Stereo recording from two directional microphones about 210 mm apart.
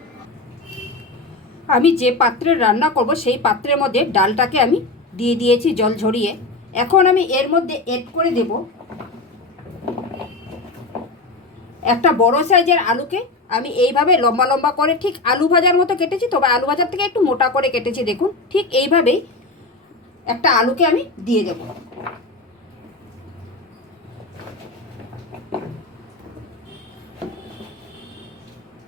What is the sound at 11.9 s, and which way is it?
A woman's voice, 35° left (ahead or behind).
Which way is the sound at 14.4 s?
20° left (ahead or behind).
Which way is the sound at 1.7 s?
30° left (ahead or behind).